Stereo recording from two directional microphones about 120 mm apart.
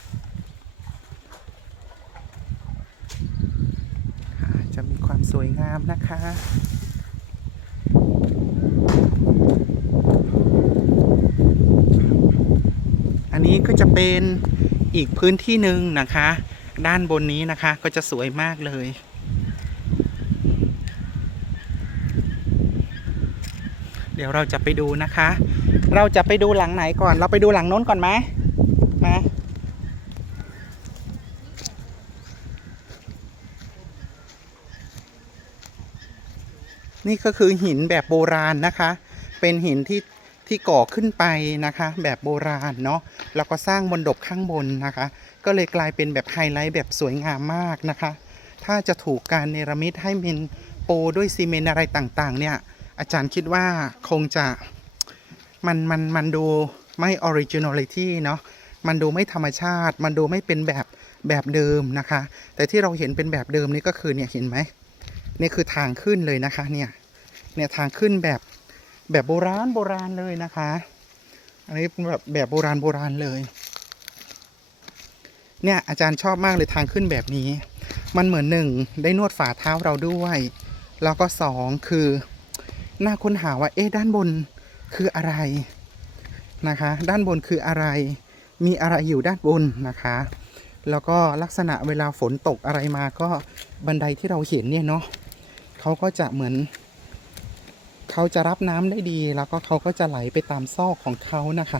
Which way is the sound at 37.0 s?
25° right (ahead or behind).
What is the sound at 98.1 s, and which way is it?
Speech, 40° right (ahead or behind).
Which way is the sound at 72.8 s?
35° right (ahead or behind).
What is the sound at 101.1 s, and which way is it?
Speech, 55° right (ahead or behind).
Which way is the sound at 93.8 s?
40° right (ahead or behind).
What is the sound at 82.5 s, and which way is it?
Speech, 40° right (ahead or behind).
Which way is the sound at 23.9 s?
15° right (ahead or behind).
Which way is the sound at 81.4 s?
30° right (ahead or behind).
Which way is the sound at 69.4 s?
10° right (ahead or behind).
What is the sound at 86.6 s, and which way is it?
Speech, 35° right (ahead or behind).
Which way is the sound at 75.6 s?
35° right (ahead or behind).